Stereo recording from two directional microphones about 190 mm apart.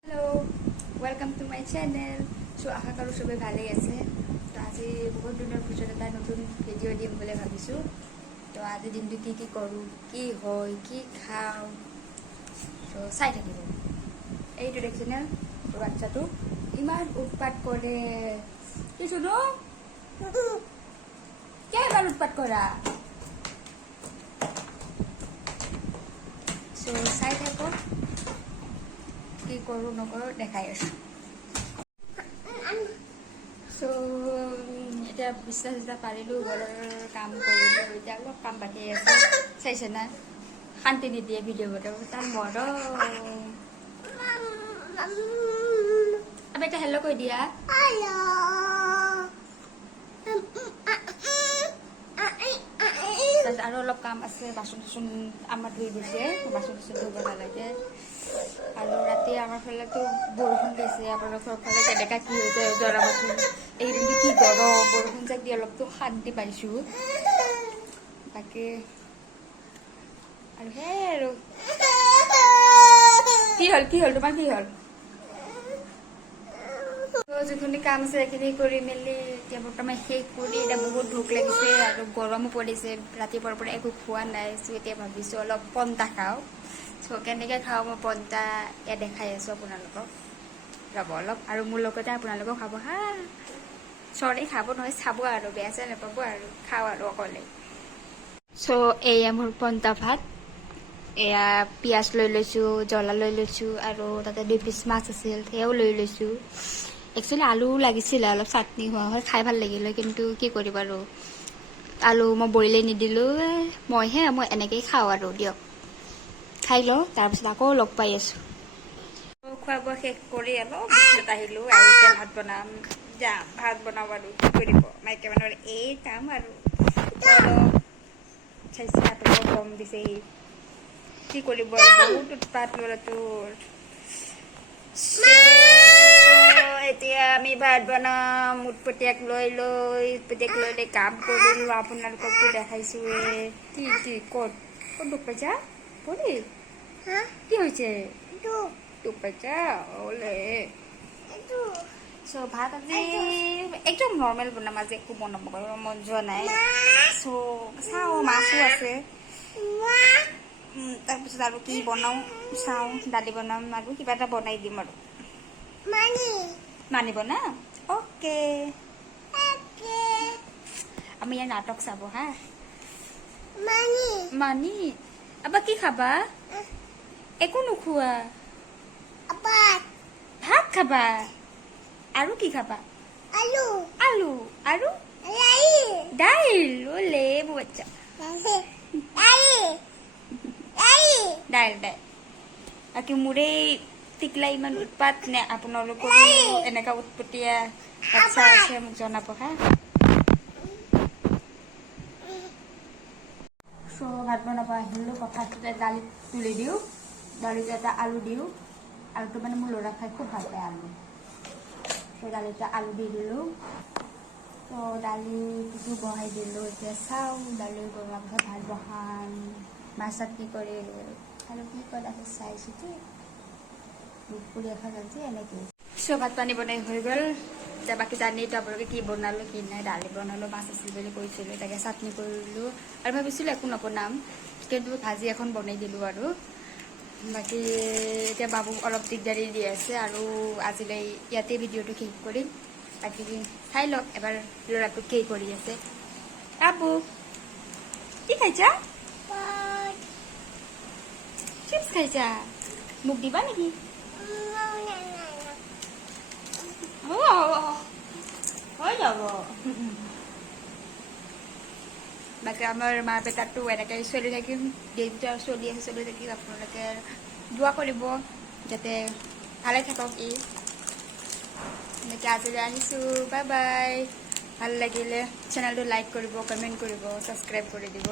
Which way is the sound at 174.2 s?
Centre (ahead or behind).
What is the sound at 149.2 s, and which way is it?
A woman's voice, 5° right (ahead or behind).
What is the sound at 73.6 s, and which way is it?
A woman's voice, 10° right (ahead or behind).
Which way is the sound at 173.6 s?
20° left (ahead or behind).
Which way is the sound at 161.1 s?
Centre (ahead or behind).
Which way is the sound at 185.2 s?
20° left (ahead or behind).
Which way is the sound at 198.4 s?
15° left (ahead or behind).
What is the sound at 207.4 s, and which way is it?
Speech, centre (ahead or behind).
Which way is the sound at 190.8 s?
15° left (ahead or behind).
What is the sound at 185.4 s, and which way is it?
Babbling, 20° left (ahead or behind).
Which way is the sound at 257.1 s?
5° right (ahead or behind).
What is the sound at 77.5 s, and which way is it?
A woman's voice, centre (ahead or behind).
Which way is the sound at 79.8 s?
10° left (ahead or behind).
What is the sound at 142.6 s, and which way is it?
A woman's voice, centre (ahead or behind).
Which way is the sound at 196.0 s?
10° left (ahead or behind).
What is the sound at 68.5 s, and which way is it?
Speech, centre (ahead or behind).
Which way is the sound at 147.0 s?
5° left (ahead or behind).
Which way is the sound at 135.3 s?
15° left (ahead or behind).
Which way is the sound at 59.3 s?
Centre (ahead or behind).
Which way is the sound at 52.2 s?
10° left (ahead or behind).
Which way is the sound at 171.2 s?
Centre (ahead or behind).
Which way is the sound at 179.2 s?
20° left (ahead or behind).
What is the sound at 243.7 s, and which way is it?
Speech, centre (ahead or behind).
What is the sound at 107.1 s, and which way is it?
A woman's voice, 25° left (ahead or behind).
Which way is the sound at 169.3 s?
20° left (ahead or behind).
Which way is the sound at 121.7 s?
15° left (ahead or behind).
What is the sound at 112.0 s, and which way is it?
A woman's voice, 20° left (ahead or behind).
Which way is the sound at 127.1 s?
20° left (ahead or behind).